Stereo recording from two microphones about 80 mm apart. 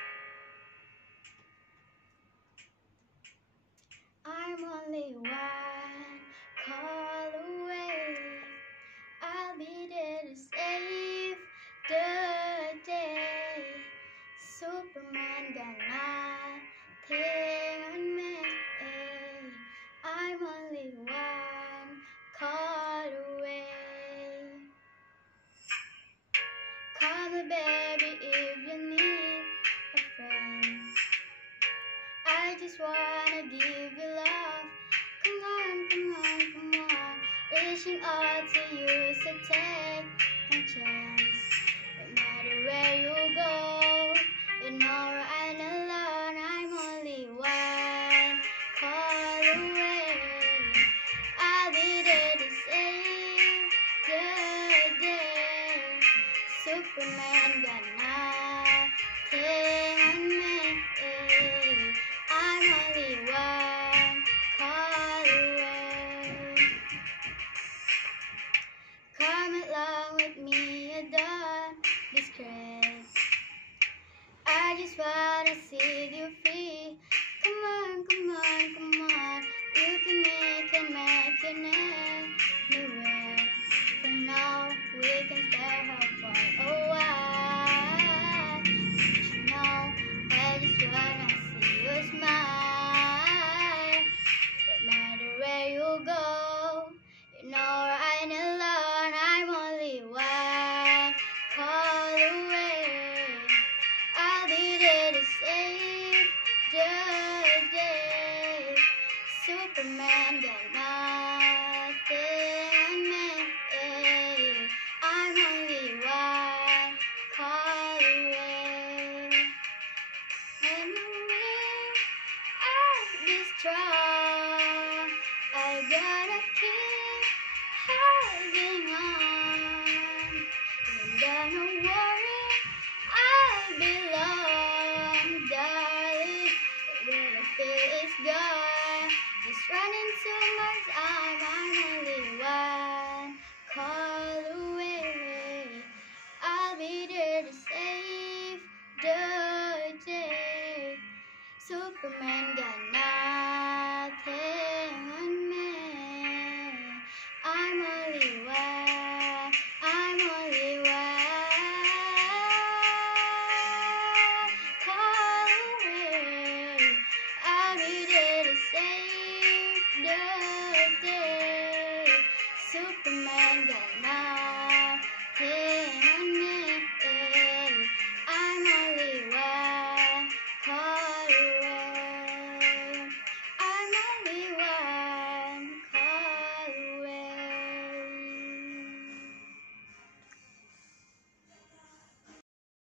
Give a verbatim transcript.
I'm only one call away. I'll be there to save the day. Superman got nothing on me. I'm only one call away. Call me, baby, if you need a friend. I just wanna give you love. Come on, come on, come on. Reaching out to you, so take a chance. No matter where you go, you know I ain't alone. I'm only one call away. I'll be there to save the day. Superman got nothing on me. I'm only one call away. Come along with me, you don't disgrace. I just wanna see you free. Come on, come on, come on. You can make and make your name anywhere. For now, we can stay home for a while. But you know, I just wanna see you smile. No matter where you go, you know I ain't alone. I'm only one call away. I'll be there to save the day. Superman got nothing on me. I'm only one call away. And I'll be strong. I gotta keep holding on. And don't worry, I'll be long, darling. When I feel it's gone, just run into my arms. I'm only one call away. I'll be there to save the day. Superman got nothing on me. I'm only one. I'm only one call away. I'll be there to save the day. Superman got nothing on me. I'm only one call away. I'm only one call away.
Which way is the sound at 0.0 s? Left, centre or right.
Right.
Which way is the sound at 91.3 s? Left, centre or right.
Right.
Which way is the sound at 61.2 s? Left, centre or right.
Right.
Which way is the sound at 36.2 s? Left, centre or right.
Right.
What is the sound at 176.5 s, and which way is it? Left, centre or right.
Music, right.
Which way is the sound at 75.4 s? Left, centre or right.
Right.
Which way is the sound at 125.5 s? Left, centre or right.
Right.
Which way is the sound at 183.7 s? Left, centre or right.
Right.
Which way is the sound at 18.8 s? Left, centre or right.
Centre.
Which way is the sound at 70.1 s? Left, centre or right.
Right.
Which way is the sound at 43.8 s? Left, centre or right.
Right.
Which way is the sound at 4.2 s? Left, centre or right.
Centre.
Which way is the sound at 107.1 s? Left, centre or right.
Right.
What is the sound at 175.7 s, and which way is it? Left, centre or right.
Female singing, right.